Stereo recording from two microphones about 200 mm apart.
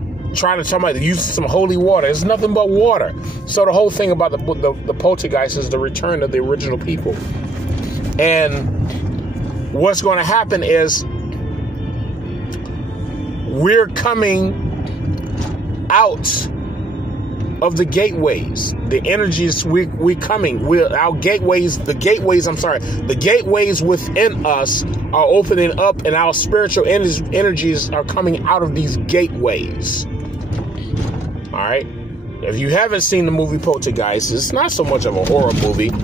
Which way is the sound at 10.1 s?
35° left (ahead or behind).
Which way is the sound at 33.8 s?
35° left (ahead or behind).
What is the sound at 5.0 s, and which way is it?
Speech, 45° left (ahead or behind).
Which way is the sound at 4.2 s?
20° left (ahead or behind).